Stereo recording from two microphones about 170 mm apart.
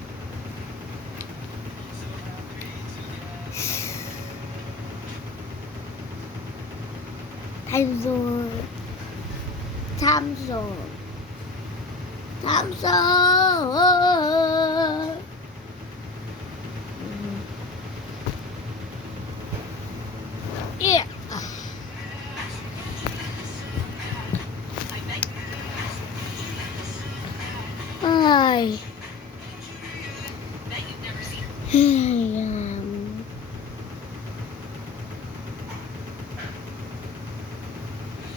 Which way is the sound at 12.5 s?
25° left (ahead or behind).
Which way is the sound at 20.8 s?
20° left (ahead or behind).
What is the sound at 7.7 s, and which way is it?
Speech, 15° left (ahead or behind).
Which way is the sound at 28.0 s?
25° left (ahead or behind).